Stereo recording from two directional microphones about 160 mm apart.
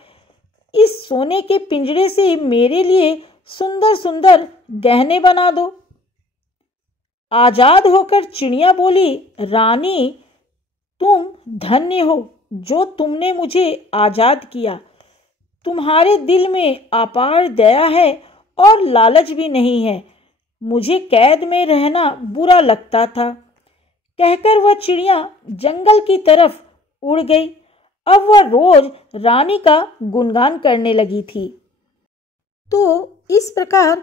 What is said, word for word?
इस सोने के पिंजरे से मेरे लिए सुंदर सुंदर गहने बना दो। आजाद होकर चिड़िया बोली, रानी तुम धन्य हो जो तुमने मुझे आजाद किया। तुम्हारे दिल में अपार दया है और लालच भी नहीं है। मुझे कैद में रहना बुरा लगता था। कहकर वह चिड़िया जंगल की तरफ उड़ गई। अब वह रोज रानी का गुणगान करने लगी थी। तो इस प्रकार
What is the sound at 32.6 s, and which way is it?
Speech, 20° left (ahead or behind).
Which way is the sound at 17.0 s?
35° left (ahead or behind).